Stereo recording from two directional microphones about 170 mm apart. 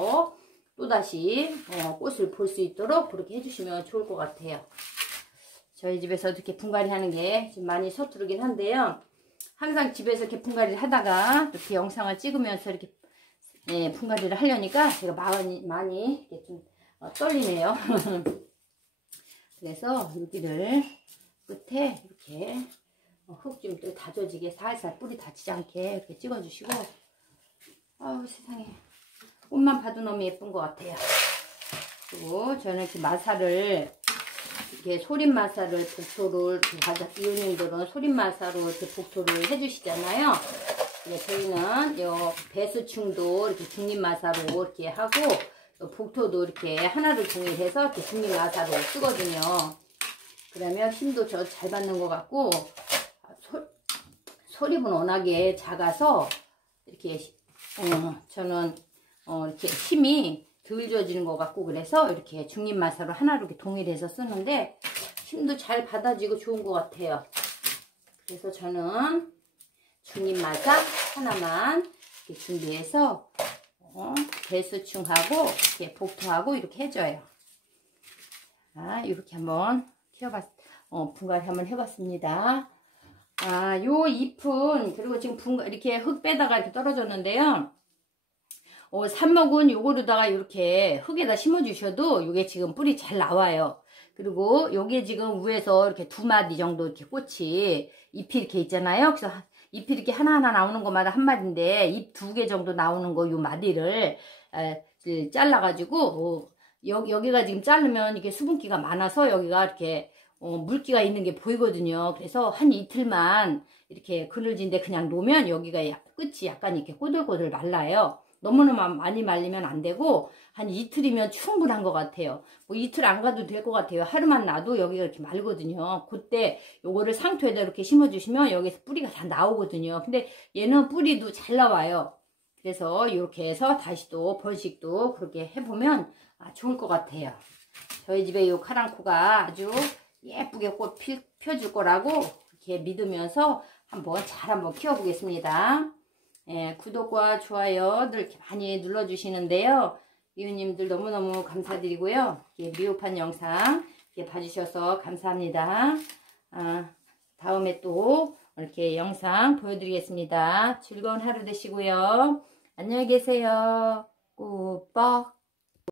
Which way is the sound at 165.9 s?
Centre (ahead or behind).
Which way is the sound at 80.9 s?
35° left (ahead or behind).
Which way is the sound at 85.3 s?
35° left (ahead or behind).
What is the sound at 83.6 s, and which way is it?
Speech, 25° left (ahead or behind).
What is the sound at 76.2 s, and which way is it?
Speech, 25° left (ahead or behind).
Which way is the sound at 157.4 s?
35° left (ahead or behind).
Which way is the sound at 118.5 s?
35° left (ahead or behind).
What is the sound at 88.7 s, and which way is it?
Speech, 35° left (ahead or behind).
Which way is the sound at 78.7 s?
25° left (ahead or behind).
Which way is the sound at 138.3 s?
30° left (ahead or behind).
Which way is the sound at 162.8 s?
20° left (ahead or behind).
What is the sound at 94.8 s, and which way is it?
Speech, 30° left (ahead or behind).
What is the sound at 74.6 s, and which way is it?
Speech, 30° left (ahead or behind).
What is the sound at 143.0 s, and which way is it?
Speech, 30° left (ahead or behind).